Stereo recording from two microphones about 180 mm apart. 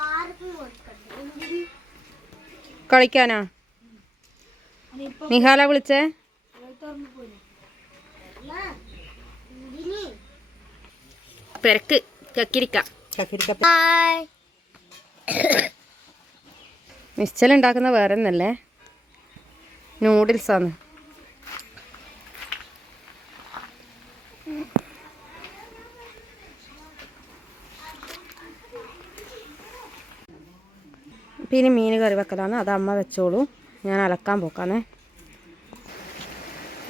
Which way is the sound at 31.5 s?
Centre (ahead or behind).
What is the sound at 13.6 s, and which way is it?
Speech, 5° right (ahead or behind).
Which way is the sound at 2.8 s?
Centre (ahead or behind).